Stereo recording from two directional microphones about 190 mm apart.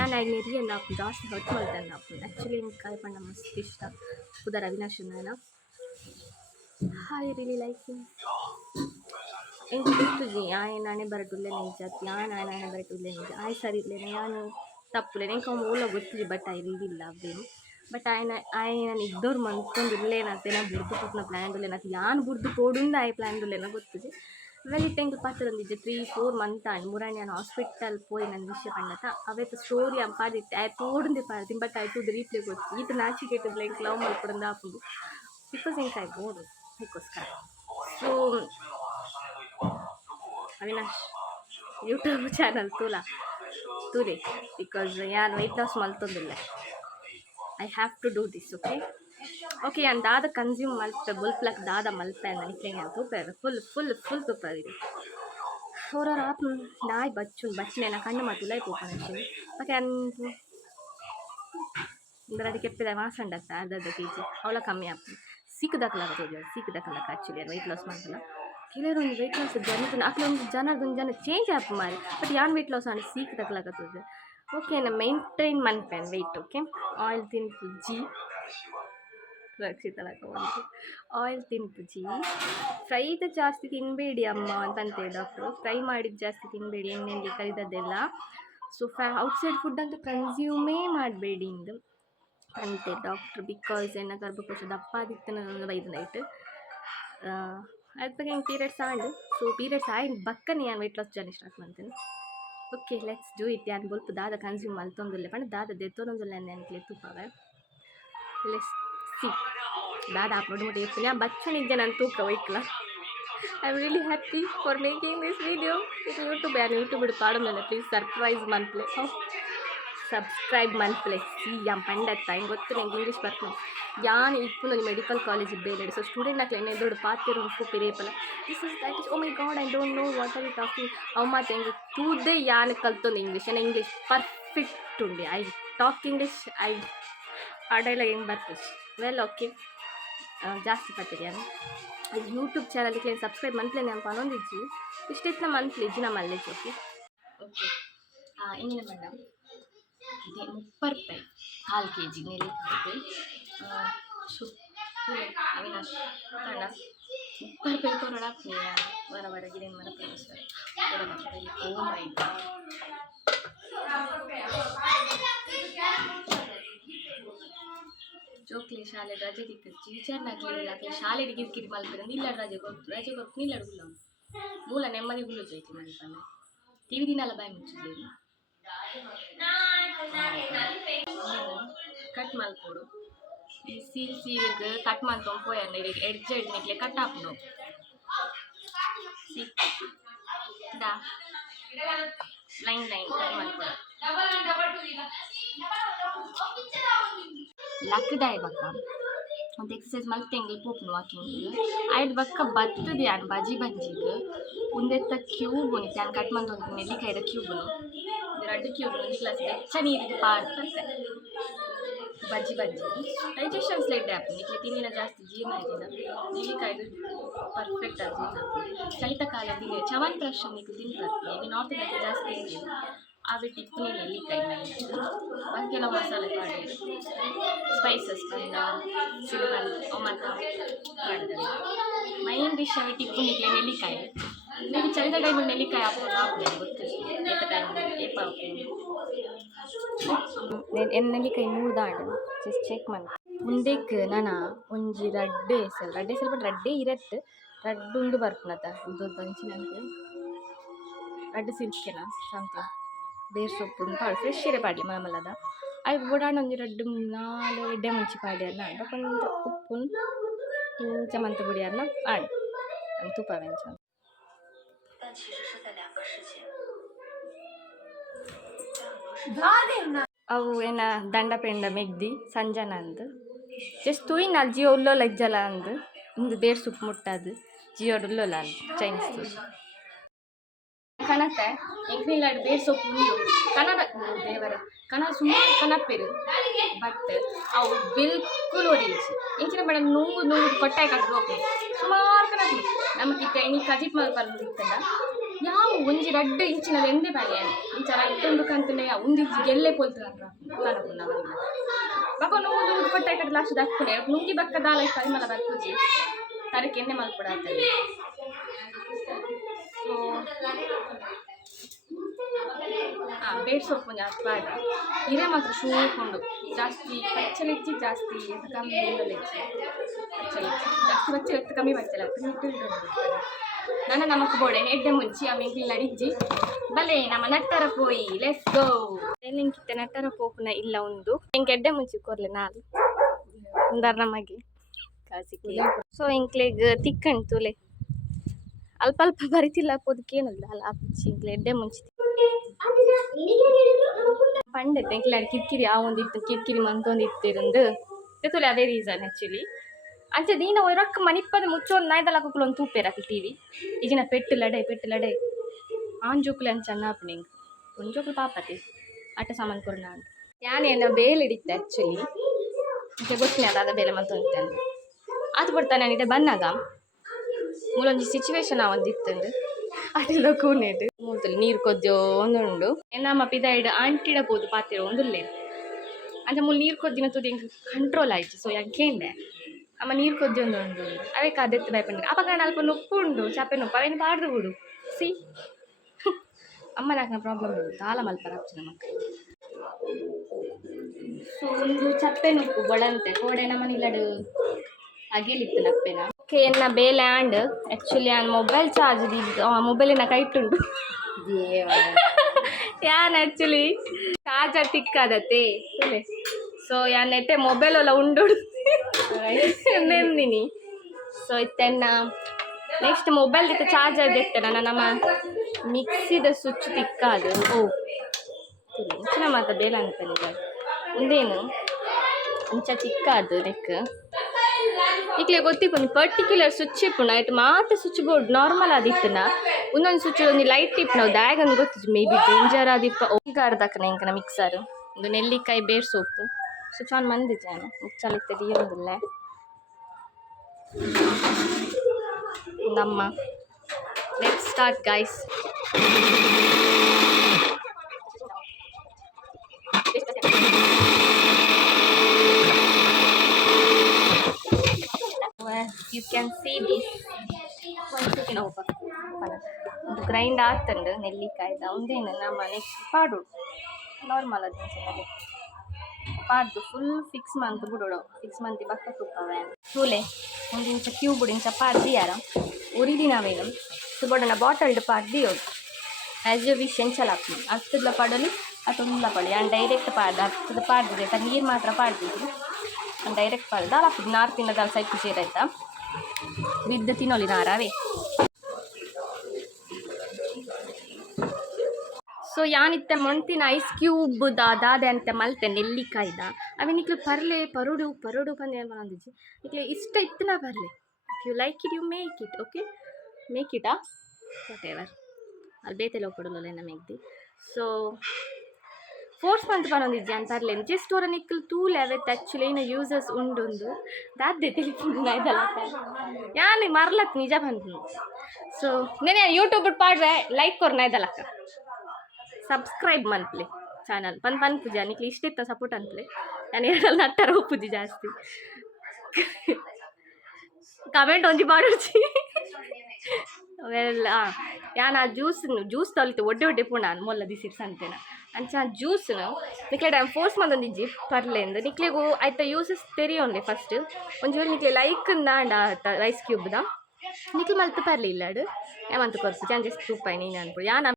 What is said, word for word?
नाही रियल आपण जास्त हर्ट मला त्यांना आपण ॲक्च्युली काय पण मस्त दिसता उद्या अविनाश आहे ना हाय रिली लाईक എനിക്ക് തുജി ആ എന്നാണ് ಬರಟುಲ್ಲೆ ನೆಂಚತ್ ಯಾ ನಾನೇ ಬರಟುಲ್ಲೆ ನೆಂಚ ಆಯ್ ಸರಿ ಇಲ್ಲೆ ನಾನು ತಪ್ಪುಲೆ ನೆಂಕ ಮೂಲ ಗೊತ್ತಿಲ್ಲ ಬಟ್ ಐ ರೀಲ್ ಇಲ್ಲ ಅವೇನು ಬಟ್ ఆయన ఆయన ఇద్దరు మంత్రులే నాతేనా బుర్దు పోతున్న ప్లాన్లే నాకు యాన్ బుర్దు పోడుంది ఆ ప్లాన్లే నాకు ಗೊತ್ತಿದೆ ವೆಲ್ ಟೆಂಕ್ ಪಾತ್ರೊಂದಿದ್ದೆ ತ್ರೀ ಫೋರ್ ಮಂತ್ ಆಯ್ತು ಮೂರನೇ ನಾನು ಹಾಸ್ಪಿಟಲ್ ಪೋಯಿ ನನ್ನ ವಿಷಯ ಕಂಡತ ಅವತ್ತು ಸ್ಟೋರಿ ಅಂಪಾದಿತ್ತೆ ಆಯ್ ಪೋಡುಂದೆ ಪಾಡ್ತೀನಿ ಬಟ್ ಆಯ್ತು ರೀಪ್ಲೇ ಗೊತ್ತು ಇದು ನಾಚಿಕೆಟ್ ಬ್ಲೈಕ್ ಲವ್ ಮಾಡ್ಕೊಡಂದು ಹಾಕೊಂಡು ಬಿಕಾಸ್ ಇಂಕ ಆಯ್ ಬೋರ್ಡು ಅದಕ್ಕೋಸ್ಕರ ಸೊ ಅವಿನಾಶ್ ಯೂಟ್ಯೂಬ್ ಚಾನಲ್ ತೂಲ ತೂರಿ ಬಿಕಾಸ್ ಯಾರು weight loss ಮಲ್ತೊಂದಿಲ್ಲ I have to do this okay okay ನಾನು ದಾದ ಕನ್ಸ್ಯೂಮ್ ಮಲ್ಪೆ ಬುಲ್ಪ್ಲಕ್ ದಾದ ಮಲ್ಪೆ ನನಗೆ ನಾನು ತೂಪೇರು ಫುಲ್ ಫುಲ್ ಫುಲ್ ತೂಪೇರು ಅವ್ರವ್ರ ಆಪ್ ನಾಯಿ ಬಚ್ಚು ಬಚ್ಚನೆ ನಾ ಕಣ್ಣು ಮಾತುಲ್ಲ ಪೋಪಣಿ ಓಕೆ ಅಂದು ಅದಕ್ಕೆ ಕೆಪ್ಪಿದ ಮಾಸಂಡತ್ತ ಅರ್ಧ ಕೆ ಜಿ ಅವಳ ಕಮ್ಮಿ ಆಗ್ತದೆ ಸಿಕ್ಕದಕ್ಕಲಾಗ್ತದೆ ಸಿಕ್ಕದಕ್ಕಲಕ್ಕ ಆ್ಯಕ್ಚುಲಿ ವೆಯ್ಟ್ ಲಾಸ್ ಮಾಡ್ತಲ್ಲ ಕೆಲವರು ಒಂದು ವೆಯ್ಟ್ ಲಾಸ್ ಜನ ಅಕ್ಲ ಒಂದು ಜನದೊಂದು ಜನ ಚೇಂಜ್ ಆ್ಯಪ್ ಮಾರಿ ಬಟ್ ಯಾರು ವೆಯ್ಟ್ ಲಾಸ್ ಆಗಿ ಸಿಕ್ಕದಕ್ಕಲಾಗ್ತದೆ ಓಕೆ ನಾ maintain ಮನ್ಪೇನ್ weight okay oil ತಿನ್ಪು G ರಕ್ಷಿತಲಕ ಒಂದು ಆಯಿಲ್ ತಿನ್ಪು ಜಿ ಫ್ರೈದ ಜಾಸ್ತಿ ತಿನ್ನಬೇಡಿ ಅಮ್ಮ ಅಂತಂತೇಳಿ ಡಾಕ್ಟ್ರು ಫ್ರೈ ಮಾಡಿದ್ದು ಜಾಸ್ತಿ ತಿನ್ನಬೇಡಿ ಎಣ್ಣೆಯಲ್ಲಿ ಕರಿದದ್ದೆಲ್ಲ ಸೊ ಫ್ಯಾ ಔಟ್ಸೈಡ್ ಫುಡ್ ಅಂತೂ ಕನ್ಸ್ಯೂಮೇ ಮಾಡಬೇಡಿ ಇಂದು ಅಂತೆ ಡಾಕ್ಟ್ರು ಬಿಕಾಸ್ ಎನ್ನ ಗರ್ಭಕೋಶ ದಪ್ಪ ಆದಿತ್ತು ಐದು ನೈಟ್ ಅದಕ್ಕೆ ಹೆಂಗೆ ಪೀರಿಯಡ್ಸ್ ಆಂಡು ಸೊ ಪೀರಿಯಡ್ಸ್ ಆಯ್ತು ಬಕ್ಕನೆ ನಾನು ವೆಯ್ಟ್ ಲಾಸ್ ಜರ್ನಿ ಸ್ಟಾರ್ಟ್ ಮಾಡ್ತೇನೆ ಓಕೆ ಲೆಟ್ಸ್ ಡೂ ಇಟ್ ಯಾನು ಬಲ್ಪ ದಾದ ಕನ್ಸ್ಯೂಮ್ ಮಲ್ತೊಂದಿಲ್ಲ ಪಂಡ ದಾದ ದೆತ್ತೊಂದೊಂದಿಲ್ಲ ನೆನಕ್ಲೆ ತೂಪವೆ ಲೆಟ್ಸ್ ಸಿ ದಾದ ಅಪ್ಲೋಡ್ ಮಾಡಿ ಇರ್ತೀನಿ ಆ ಬಚ್ಚನಿಗೆ ನಾನು ತೂಕ ವೈಕ್ಲ I am really happy for making this video ಇದು ಯೂಟ್ಯೂಬ್ ಯಾರು ಯೂಟ್ಯೂಬ್ ಇಡು ಪಾಡೋದಿಲ್ಲ please surprise ಮನ್ಪ್ಲೆ subscribe ಮನ್ಪ್ಲೆ C yam ಪಂಡತ್ತ ಹಿಂಗೆ ಗೊತ್ತು ನಂಗೆ ಇಂಗ್ಲೀಷ್ ಬರ್ತೀನಿ ಯಾನ್ ಇಪ್ಪು ನನಗೆ ಮೆಡಿಕಲ್ ಕಾಲೇಜ್ ಬೇರೆ ಸೊ ಸ್ಟೂಡೆಂಟ್ ಹಾಕ್ಲಿ ಎಣ್ಣೆ ದೊಡ್ಡ ಪಾತಿರೋ ಉಂಟು ಪಿರೇಪಲ್ಲ this is that is O my god I don't know what are you talking ಅವ್ ಮಾತು ಹೆಂಗೆ ತೂದೇ ಯಾನ್ ಕಲ್ತೊಂದು ಇಂಗ್ಲೀಷ್ ಏನ ಇಂಗ್ಲೀಷ್ ಪರ್ಫೆಕ್ಟ್ ಉಂಡಿ ಐ ಟಾಕ್ ಇಂಗ್ಲೀಷ್ ಐ ಆ ಡೈಲಾಗ್ ಹೆಂಗೆ ಬರ್ತದೆ ವೆಲ್ ಓಕೆ ಜಾಸ್ತಿ ಪಟ್ಟಿರಿ ಯಾರು ಯೂಟ್ಯೂಬ್ ಚಾನಲ್ಗೆ ಸಬ್ಸ್ಕ್ರೈಬ್ ಮಂತ್ಲಿ ನಾನು ಪನೊಂದಿಜ್ಜಿ ಇಷ್ಟಿತ್ತು ಮಂತ್ಲಿ ಇಜ್ಜಿ ನಮ್ಮ ಮಲ್ಲೇಜ್ ಓಕೆ ಓಕೆ ಇಂಗಿನ ಮೇಡಮ್ ಇದೆ ಮುಪ್ಪತ್ತು ರೂಪಾಯಿ ಕಾಲು ಕೆ ಜಿ ನೆಲ್ಲಿಕಾಯಿ ಶು ಅವಿನಾಶ್ ತಣ್ಣ ಮುಪ್ಪತ್ತು ರೂಪಾಯಿ ಕೊರಳಾಕ್ನಿ ವರ ವರಗಿನ ಮರ ಪ್ರವೇಶ ಓ ಮೈ ಗಾಡ್ ಜೋಕ್ಲಿ ಶಾಲೆ ರಜೆ ದಿಕ್ಕ ಟೀಚರ್ನಾಗ್ಲಿ ಅಕ್ಲಿ ಶಾಲೆ ಕಿರಿಕಿರಿ ಮಲ್ಪಿರ ನಿಲ್ಲಡ ರಜೆ ಕೊಟ್ಟು ರಜೆ ಕೊಟ್ಟು ನಿಲ್ಲಡ ಗುಲ್ಲ ಮೂಲ ನೆಮ್ಮದಿ ಗುಳ್ಳು ಜೋಯ್ತಿ ಮಲ್ಪನೆ ಟಿವಿ ದಿನೆಲ್ಲ ಬಾಯಿ ಮುಚ್ಚಿದ್ದೇನೆ ಕಟ್ ಮಲ್ಪೋಡು ಈ ಸೀಲ್ ಸೀಲ್ಗೆ ಕಟ್ ಮಾಡ್ಕೊಂಡು ಪೋಯಣ್ಣ ಈಗ ಎಡ್ಜ್ ಎಡ್ನಿಕ್ಲೆ ಕಟ್ ಹಾಕ್ನು ಸಿ ದಾ ಲೈನ್ ಲೈನ್ ಕಟ್ ಮಾಡ್ಕೊಡು ಲಕ್ಕದಾಯ ಬಕ್ಕ ಒಂದು ಎಕ್ಸಸೈಸ್ ಮಲ್ತೆ ಹೆಂಗೆ ಪೋಪ್ನು ವಾಕಿಂಗ್ ಆಯ್ತು ಬಕ್ಕ ಬತ್ತದ ಯಾನು ಬಜಿ ಬಜ್ಜಿಗೆ ಒಂದೆತ್ತ ಕ್ಯೂಬ್ ಉಂಟು ನಾನು ಕಟ್ ಮಾಡಿ ಒಂದು ನೆಲ್ಲಿಕಾಯ್ದ ಕ್ಯೂಬ್ನು ಎರಡು ಕ್ಯೂಬ್ ಒಂದು ಗ್ಲಾಸ್ ಬೆಚ್ಚ ನೀರಿಗೆ ಪಾಡ್ತಂತೆ ಬಜ್ಜಿ ಬಜ್ಜಿ ಡೈಜೆಷನ್ ಸ್ಲೈಡ್ ಆ್ಯಪ್ ನಿಕ್ಲೆ ತಿಂದಿನ ಜಾಸ್ತಿ ಜೀರ್ಣ ಆಯ್ತಿಲ್ಲ ನೆಲ್ಲಿಕಾಯ್ದು ಪರ್ಫೆಕ್ಟ್ ಆಗಿ ಜೀರ್ಣ ಚಳಿತ ಕಾಲ ದಿನ ಚವನ್ ಪ್ರಶ್ ನಿಕ್ಲೆ ತಿಂತಾರೆ ಈಗ ನಾರ್ತ್ ಇಂಡಿಯಾಕ್ಕೆ ಜಾಸ್ತಿ ತಿಂತೀವಿ ಆ ಬಿಟ್ಟು ಇಪ್ಪನೇ ನೆಲ್ಲಿಕಾಯಿ ಮೇಲೆ ಬಾಕಿಯೆಲ್ಲ ಮಸಾಲೆ ಪಾಡಿ ಸ್ಪೈಸಸ್ ಬಂದ ಸಿಂಪಲ್ ಒಮ್ಮತ ಮಾಡಿದೆ ಮೈನ್ ಡಿಶ್ ಅವೆ ಟಿಪ್ಪು ನಿಕ್ಲೆ ನೆಲ್ಲಿಕಾಯಿ ನೀವು ಚಳಿದ ಟೈಮಲ್ಲಿ ನೆಲ್ಲಿಕಾಯಿ ಹಾಕೊಂಡು ಹಾಕ್ಬೇಕು ಗೊತ್ತಿಲ್ಲ ಏತ ಟೈಮ್ ಏಪ ನೆಲ್ಲಿಕಾಯಿ ಮೂರು ದಾಂಡು ಜಸ್ಟ್ ಚೆಕ್ ಮಾಡಿ ಮುಂದಕ್ಕೆ ನಾನು ಒಂಜಿ ರಡ್ಡೆ ಹೆಸರು ರಡ್ಡೆ ಹೆಸರು ಬಟ್ ರಡ್ಡೆ ಇರತ್ತೆ ರಡ್ಡುಂಡು ಬರ್ಪನತ್ತ ಉದ್ದೊಂದು ಹಂಚಿನಂಗೆ ರಡ್ಡು ಸಿಲ್ಕೆನಾ ಸಂತ ಬೇರ್ ಸೊಪ್ಪು ಪಾಡು ಫ್ರೆಶ್ ಇರೇ ಪಾಡ್ಲಿ ಮಾಮಲ್ಲದ ಅದು ಬೋಡಾಣ ಒಂದು ರಡ್ಡು ನಾಲ್ಕು ಎಡ್ಡೆ ಮುಂಚಿ ಪಾಡಿ ಅನ್ನ ಬಕೊಂದು ಉಪ್ಪು ಇಂಚ ಮಂತ ಬುಡಿ ಅನ್ನ ಆಡು ತುಪ್ಪ ವೆಂಚ ಅವು ಏನ ದಂಡ ಪೆಂಡ ಮೆಗ್ದಿ ಸಂಜನ ಅಂದು ಜಸ್ಟ್ ತೂಯಿನ ಅಲ್ಲಿ ಜಿಯೋ ಉಲ್ಲೋಲ ಇಜ್ಜಲ ಅಂದು ಒಂದು ಬೇರ್ ಸೊಪ್ಪು ಮುಟ್ಟದು ಜಿಯೋಡು ಉಲ್ಲೋಲ ಅಂದು ಚೈನೀಸ್ ಕನತ ಎಂಕ್ನಿಲ್ಲಾಡು ಬೇಸೋ ಪುಂಡು ಕನ್ನಡ ದೇವರ ಕನ್ನಡ ಸುಮಾರು ಕನಪೆರು ಬಟ್ ಅವು ಬಿಲ್ಕುಲ್ ಒಡಿಸಿ ಇಂಚಿನ ಬೇಡ ನುಂಗು ನುಂಗು ಕೊಟ್ಟಾಯ ಕಟ್ಟು ಹೋಗ್ತದೆ ಸುಮಾರು ಕನಪು ನಮಗಿತ್ತ ಇನ್ನು ಕಜಿಪ್ ಮಲ್ಪರ್ದು ಇತ್ತದ ಯಾವ ಒಂಜಿ ರಡ್ಡು ಇಂಚಿನದು ಎಂದೇ ಬಾಲೆ ಇಂಚ ರಡ್ಡೊಂದು ಕಂತನೆ ಒಂದಿಜ್ಜಿ ಗೆಲ್ಲೆ ಪೋಲ್ತದ ಕನಪು ನಾವು ಬಕ ನುಂಗು ನುಂಗು ಕೊಟ್ಟಾಯ ಕಟ್ಟು ಲಾಸ್ಟ್ ದಕ್ಕನೆ ನುಂಗಿ ಬಕ್ಕ ದಾಲ ಪರಿಮಳ ಬರ್ತುಜಿ ತರಕ್ಕೆ ಎಣ್ಣೆ ಮಲ್ಪಡಾಗ್ತದೆ ಸೊ ಹಾಂ ಬೇಡ್ ಸೊಪ್ಪು ಜಾಸ್ತಿ ಬೇಡ ಹಿರೇ ಮಾತ್ರ ಶೂಕೊಂಡು ಜಾಸ್ತಿ ಪಚ್ಚಲೆಚ್ಚಿ ಜಾಸ್ತಿ ಎತ್ತು ಕಮ್ಮಿ ಹೆಚ್ಚಿ ಪಚ್ಚಲೆಚ್ಚಿ ಜಾಸ್ತಿ ಪಚ್ಚ ಎತ್ತು ಕಮ್ಮಿ ಪಚ್ಚಲ ಇಟ್ಟು ನನ್ನ ನಮಕ್ ಬೋಡೆ ಎಡ್ಡೆ ಮುಂಚಿ ಆಮೇಲೆ ನಡಿಜ್ಜಿ ಬಲೆ ನಮ್ಮ ನಟ್ಟರ ಪೋಯಿ ಲೆಟ್ಸ್ ಗೋ ನಿಂಕಿತ್ತ ನಟ್ಟರ ಪೋಪುನ ಇಲ್ಲ ಒಂದು ಹಿಂಗೆ ಎಡ್ಡೆ ಮುಂಚಿ ಕೊರ್ಲೆ ನಾಲ್ ಒಂದರ ನಮಗೆ ಕಾಸಿಗೆ ಸೊ ಇಂಕ್ಲೆಗ್ ತಿಕ್ಕಣ್ತುಲೆ ಅಲ್ಪ ಅಲ್ಪ ಬರಿತಿಲ್ಲ ಪೋದಕ್ಕೇನಲ್ಲ ಅಲ್ಲ ಅಪ್ಪಚ್ಚಿ ಇಂಕ್ಲೆ ಎಡ್ಡೆ ಮುಂಚಿ ಪಂಡತ್ತೆ ಇಂಕ್ಲೆ ಕಿರಿಕಿರಿ ಆ ಒಂದಿತ್ತು ಕಿರಿಕಿರಿ ಮಂತೊಂದಿತ್ತಿರಂದು ತುಲೆ ಅದೇ ರೀಸನ್ ಆ್ಯಕ್ಚುಲಿ ಅಂಚೆ ದೀನ ಒರಕ್ಕ ಮನಿಪ್ಪದ ಮುಚ್ಚೊಂದು ನಾಯ್ದಲ್ಲ ಕುಕ್ಕಲು ಒಂದು ತೂಪೇರಾಕಿ ಟಿ ವಿ ಈಗಿನ ಪೆಟ್ಟು ಲಡೆ ಪೆಟ್ಟು ಲಡೆ ಆಂಜೋಕ್ಲೆ ಅಂಚ ಅನ್ನಾಪನಿಂಗ್ ಒಂಜೋಕ್ಲು ಪಾಪತಿ ಆಟ ಸಾಮಾನು ಕೊರೋಣ ಅಂತ ಯಾನೇನು ಬೇಲೆ ಹಿಡಿತೆ ಆ್ಯಕ್ಚುಲಿ ಅಂಚೆ ಗೊತ್ತಿನ ಅದಾದ ಬೇಲೆ ಮಂತೊಂದಿತ್ತಂದು ಅದು ಬಿಡ್ತಾನೆ ನಾನಿದೆ ಬಂದಾಗ ಮೂಲೊಂಜಿ ಸಿಚುವೇಶನ್ ಒಂದಿತ್ತಂದು ಅದೆಲ್ಲ ಕೂನೇದು ಮೂತಲ್ಲಿ ನೀರು ಕೊದ್ದೋ ಒಂದುಂಡು ನಮ್ಮ ಪಿದಾಯ್ಡು ಆಂಟಿಡಬಹುದು ಪಾತಿರೋ ಒಂದುಲ್ಲೆ ಅಂಚೆ ಮೂಲ ನೀರು ಕೊದ್ದಿನ ತುದಿ ಹೆಂಗೆ ಕಂಟ್ರೋಲ್ ಆಯ್ತು ಸೊ ಹೆಂಗೆ ಅಮ್ಮ ನೀರು ಕೊದ್ದಿ ಒಂದು ಉಂಡು ಅವೇ ಕಾದೆತ್ತು ಭಯಪಂಡ್ರೆ ಅಪಕರಣ ಅಲ್ಪ ನೊಪ್ಪು ಉಂಡು ಚಾಪೆ ನೊಪ್ಪು ಅವೇನು ಬಾಡ್ದು ಬಿಡು ಸಿ ಅಮ್ಮ ನಾಲ್ಕು ಪ್ರಾಬ್ಲಮ್ ಉಂಟು ತಾಲ ಮಲ್ಪರ ಹಚ್ಚು ನಮ್ಮ ಸೊ ಒಂದು ಚಪ್ಪೆ ನೊಪ್ಪು ಬೊಳಂತೆ ಕೋಡೆ ನಮ್ಮ ಇಲ್ಲಡು ಅಗೇಲಿತ್ತು ನಪ್ಪೆನ ಓಕೆ ಎನ್ನ ಬೇಲೆ ಆ್ಯಂಡ್ ಆ್ಯಕ್ಚುಲಿ ನಾನು ಮೊಬೈಲ್ ಚಾರ್ಜ್ ದಿದ್ದು ಮೊಬೈಲಿನ ಕೈಟುಂಡು ಯಾನ್ ಆ್ಯಕ್ಚುಲಿ ಚಾರ್ಜರ್ ತಿಕ್ಕಾದತ್ತೆ ಸೊ ಯಾನ್ ನೆಟ್ಟೆ ಮೊಬೈಲ್ ಎಲ್ಲ ಉಂಡು ನೆಂದಿನಿ ಸೊ ಇತ್ತೆನ್ನ ನೆಕ್ಸ್ಟ್ ಮೊಬೈಲ್ ಜೊತೆ ಚಾರ್ಜರ್ ತೆತ್ತನ ನಮ್ಮ ಮಿಕ್ಸಿದ ಸ್ವಿಚ್ ತಿಕ್ಕಾದು ಓ ಇಂಚಿನ ಮಾತ ಬೇಲೆ ಅಂತ ಒಂದೇನು ಇಂಚ ತಿಕ್ಕಾದು ನೆಕ್ ಈಗಲೇ ಗೊತ್ತಿಪ್ಪು ಪರ್ಟಿಕ್ಯುಲರ್ ಸ್ವಿಚ್ ಇಪ್ಪುನ ಇಟ್ಟು ಮಾತ್ರ ಸ್ವಿಚ್ ಬೋರ್ಡ್ ನಾರ್ಮಲ್ ಆದಿತ್ತನ ಒಂದೊಂದು ಸ್ವಿಚ್ ಒಂದು ಲೈಟ್ ಇಪ್ಪು ನಾವು ದಾಯಗನ್ ಗೊತ್ತಿತ್ತು ಮೇ ಬಿ ಡೇಂಜರ್ ಆದಿಪ್ಪ ಈಗ ಅರ್ಧಕ್ಕನ ಇಂಕನ ಮಿಕ್ಸರ್ ಒಂದು ನೆಲ್ಲಿಕಾಯಿ ಬೇರ್ ಸೊಪ್ಪು ಸ್ವಿಚ್ ಆನ್ ಮಂದಿದ್ದೆ ನಾನು ಮುಚ್ಚಲಿತ್ತೆ ಇರೋದಿಲ್ಲ ನಮ್ಮ let's start guys you can see this one second over ಒಂದು ಗ್ರೈಂಡ್ ಆಗ್ತಂಡು ನೆಲ್ಲಿಕಾಯ್ದ ಒಂದೇನು ನಮ್ಮ ನೆಕ್ಸ್ಟ್ ಪಾಡು ನಾರ್ಮಲ್ ಅದು ಚೆನ್ನಾಗಿ ಪಾಡ್ದು ಫುಲ್ ಫಿಕ್ಸ್ ಮಂತ್ ಬಿಡೋಡು ಫಿಕ್ಸ್ ಮಂತಿ ಬಕ್ಕ ತುಪ್ಪವೆ ಚೂಲೆ ಒಂದು ಇಂಚ ಕ್ಯೂಬ್ ಬಿಡು ಇಂಚ ಪಾಡ್ದಿ ಯಾರ ಉರಿದಿ ನಾವೇನು ಸುಬೋಡನ ಬಾಟಲ್ಡ್ ಪಾಡ್ದಿ ಹೋದು ಆ್ಯಸ್ ಯು ವಿಶ್ ಎಂಚಲ್ ಹಾಕ್ತೀನಿ ಹತ್ತದ ಪಾಡಲಿ ಅದೊಂದು ಪಾಡಿ ನಾನು ಡೈರೆಕ್ಟ್ ಪಾಡ್ದು ಹತ್ತದ ಪಾಡ್ದಿದೆ ತ ನೀರು ಮಾತ್ರ ಪಾಡ್ದಿದ್ವಿ ನಾನು ಡೈರೆಕ್ಟ್ ಪಾಡ್ದು ದಾಲ್ ಹಾಕ್ತಿದ್ದು ನಾರು ತಿನ್ನೋದು ಸೈಡ್ ಖುಷಿ ಇರಾಯ್ತಾ ಬಿದ್ದು ತಿನ್ನೋಲಿ ನಾರಾವೇ ಸೊ ಯಾನಿತ್ತೆ ಮೊಂತಿನ ಐಸ್ ಕ್ಯೂಬ್ ದಾದೆ ಅಂತ ಮಲ್ತೆ ನೆಲ್ಲಿಕಾಯ್ದ ಅವೇನಿಕ್ಲು ಪರ್ಲೆ ಪರುಡು ಪರುಡು ಪಂದೆ ಅಂದಿಜ್ಜಿ ಈಗಲೇ ಇಷ್ಟ ಇತ್ತನ ಬರಲಿ you like it you make it okay make eta what ever ಅಲ್ಲಿ ಬೇತೆಲ್ಲ ಹೋಗ್ಕೊಡಲ್ಲ ನಮಗೆ ಸೊ ಫೋರ್ಸ್ ಮಂತ್ ಬರೋದಿಜ್ಜಿ ಅಂತಾರಲ್ಲ ಜಸ್ಟ್ ಅವರ ನಿಕ್ಕಲು ತೂಲೆ ಅವತ್ತು ಆ್ಯಕ್ಚುಲಿ ಏನೋ ಯೂಸಸ್ ಉಂಡೊಂದು ದಾದ್ದೆ ತಿಳಿಕೊಂಡು ಇದಲ್ಲ ಯಾನು ಮರ್ಲತ್ ನಿಜ ಬಂತು ಸೊ ನೆನೆ ಯೂಟ್ಯೂಬ್ ಪಾಡ್ರೆ ಲೈಕ್ ಕೊರ್ನ ಇದಲ್ಲಕ್ಕ ಸಬ್ಸ್ಕ್ರೈಬ್ ಮನ್ಪ್ಲಿ ಚಾನಲ್ ಪನ್ ಪನ್ ಪೂಜೆ ನಿಕ್ಲಿ ಇಷ್ಟ ಇತ್ತ ಸಪೋರ್ಟ್ ಅಂತಲೇ ನಾನು ಹೇಳಲ್ಲ ನಟ್ಟರ ಪೂಜೆ ಜಾಸ್ತಿ ಕಮೆಂಟ್ ಒಂಜಿ ಮಾಡೋಚಿ ಅವೆಲ್ಲ ಯಾನು ಆ ಜ್ಯೂಸ್ ಜ್ಯೂಸ್ ತೊಲಿತು ಒಡ್ಡೆ ಒಡ್ಡೆ ಪೂಣ ನಾನು ಮೊಲ್ಲ ದಿಸಿರ್ಸ್ ಅಂತೇನ ಅಂಚ ಆ ಜ್ಯೂಸ್ನು ನಿಕ್ಲೆ ಟೈಮ್ ಫೋರ್ಸ್ ಮಂದೊಂದಿಜ್ಜಿ ಪರ್ಲೆಂದು ನಿಕ್ಲೆಗೂ ಆಯ್ತಾ ಯೂಸಸ್ ತೆರಿಯೋನ್ಲೆ ಫಸ್ಟ್ ಒಂಚೂರು ನಿಕ್ಲೆ like ನಾಂಡ ice ಕ್ಯೂಬ್ದ ನಿಕ್ಲು ಮಲ್ತು pearly ಇಲ್ಲಾಡು ಯಾವಂತ course John just ತೂಪಾಯಿ ನೀನು ಅನ್ಕೊಡು ಯಾನು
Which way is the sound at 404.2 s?
5° left (ahead or behind).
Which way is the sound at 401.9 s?
Centre (ahead or behind).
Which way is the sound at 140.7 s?
10° right (ahead or behind).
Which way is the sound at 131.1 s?
15° right (ahead or behind).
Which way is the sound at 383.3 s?
20° right (ahead or behind).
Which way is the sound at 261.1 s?
Centre (ahead or behind).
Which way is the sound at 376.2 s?
20° right (ahead or behind).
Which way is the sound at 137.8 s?
10° left (ahead or behind).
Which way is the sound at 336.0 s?
5° left (ahead or behind).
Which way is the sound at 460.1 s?
5° left (ahead or behind).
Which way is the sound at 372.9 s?
15° right (ahead or behind).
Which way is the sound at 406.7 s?
5° left (ahead or behind).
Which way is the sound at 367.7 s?
Centre (ahead or behind).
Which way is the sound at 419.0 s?
10° left (ahead or behind).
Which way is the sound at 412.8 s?
10° left (ahead or behind).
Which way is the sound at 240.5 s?
Centre (ahead or behind).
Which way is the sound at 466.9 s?
5° left (ahead or behind).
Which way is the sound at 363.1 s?
15° right (ahead or behind).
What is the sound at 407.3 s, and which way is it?
A woman's voice, 5° left (ahead or behind).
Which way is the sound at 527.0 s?
5° left (ahead or behind).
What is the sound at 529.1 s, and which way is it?
A woman's voice, 10° right (ahead or behind).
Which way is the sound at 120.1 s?
10° right (ahead or behind).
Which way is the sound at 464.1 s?
10° left (ahead or behind).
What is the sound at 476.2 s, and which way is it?
A woman's voice, 5° left (ahead or behind).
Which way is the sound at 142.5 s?
10° right (ahead or behind).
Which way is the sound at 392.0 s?
15° right (ahead or behind).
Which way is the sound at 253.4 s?
5° left (ahead or behind).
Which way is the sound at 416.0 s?
10° right (ahead or behind).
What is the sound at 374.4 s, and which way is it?
A woman's voice, 15° right (ahead or behind).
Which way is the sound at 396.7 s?
Centre (ahead or behind).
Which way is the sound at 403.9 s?
15° left (ahead or behind).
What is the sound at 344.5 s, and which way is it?
A woman's voice, 10° right (ahead or behind).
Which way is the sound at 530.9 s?
5° right (ahead or behind).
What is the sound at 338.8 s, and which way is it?
A woman's voice, centre (ahead or behind).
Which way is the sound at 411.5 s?
10° right (ahead or behind).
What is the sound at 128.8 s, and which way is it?
Speech, 10° right (ahead or behind).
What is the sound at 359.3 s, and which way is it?
A woman's voice, 5° right (ahead or behind).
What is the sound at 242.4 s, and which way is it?
A woman's voice, 10° left (ahead or behind).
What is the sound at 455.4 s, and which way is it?
A woman's voice, 15° left (ahead or behind).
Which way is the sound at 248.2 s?
Centre (ahead or behind).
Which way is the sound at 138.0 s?
10° right (ahead or behind).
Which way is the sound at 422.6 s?
10° right (ahead or behind).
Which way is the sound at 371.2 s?
25° left (ahead or behind).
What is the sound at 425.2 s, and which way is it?
A woman's voice, centre (ahead or behind).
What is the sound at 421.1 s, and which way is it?
A woman's voice, 5° left (ahead or behind).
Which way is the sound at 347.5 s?
10° right (ahead or behind).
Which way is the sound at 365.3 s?
Centre (ahead or behind).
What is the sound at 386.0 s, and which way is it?
A woman's voice, 15° right (ahead or behind).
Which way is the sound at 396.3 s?
20° left (ahead or behind).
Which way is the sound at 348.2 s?
Centre (ahead or behind).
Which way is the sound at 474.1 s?
10° left (ahead or behind).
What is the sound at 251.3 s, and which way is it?
Speech, centre (ahead or behind).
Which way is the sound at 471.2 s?
15° left (ahead or behind).